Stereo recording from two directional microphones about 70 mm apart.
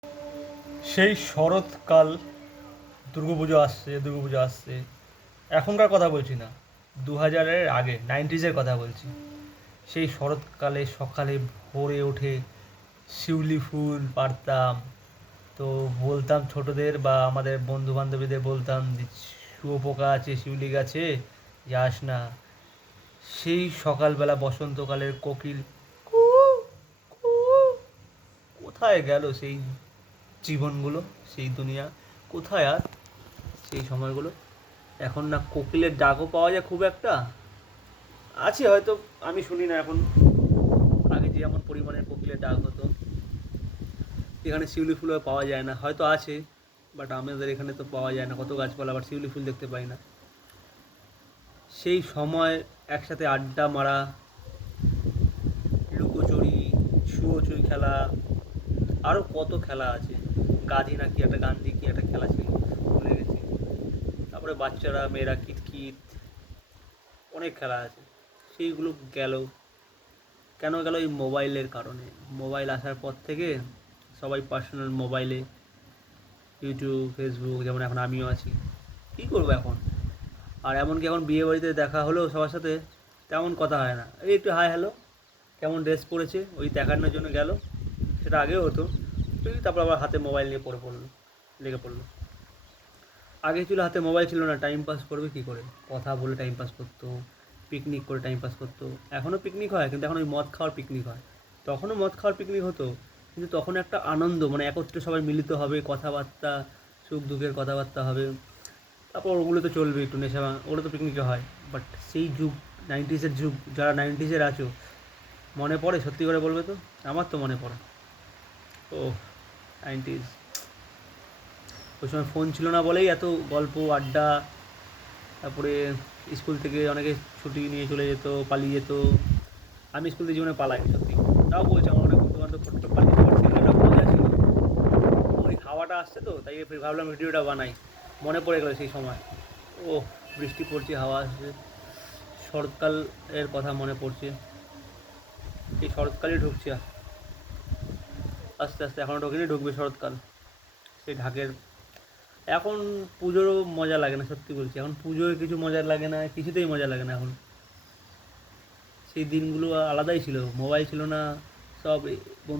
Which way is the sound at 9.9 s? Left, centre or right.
Centre.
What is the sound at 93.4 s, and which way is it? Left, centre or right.
Speech, centre.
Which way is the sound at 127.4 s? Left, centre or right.
Centre.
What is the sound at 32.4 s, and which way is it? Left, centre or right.
Speech, centre.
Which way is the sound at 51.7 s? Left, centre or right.
Centre.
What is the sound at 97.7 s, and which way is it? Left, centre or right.
Speech, centre.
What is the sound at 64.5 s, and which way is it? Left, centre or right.
Speech, centre.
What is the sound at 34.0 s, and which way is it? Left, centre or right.
Speech, centre.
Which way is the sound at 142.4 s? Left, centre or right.
Centre.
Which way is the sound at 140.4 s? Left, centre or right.
Right.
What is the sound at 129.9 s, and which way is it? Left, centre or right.
Speech, centre.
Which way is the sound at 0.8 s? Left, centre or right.
Centre.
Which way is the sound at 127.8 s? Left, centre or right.
Centre.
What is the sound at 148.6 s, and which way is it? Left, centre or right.
Speech, centre.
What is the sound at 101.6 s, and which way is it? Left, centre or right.
Speech, centre.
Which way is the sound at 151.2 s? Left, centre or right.
Centre.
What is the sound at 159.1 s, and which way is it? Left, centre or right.
Speech, right.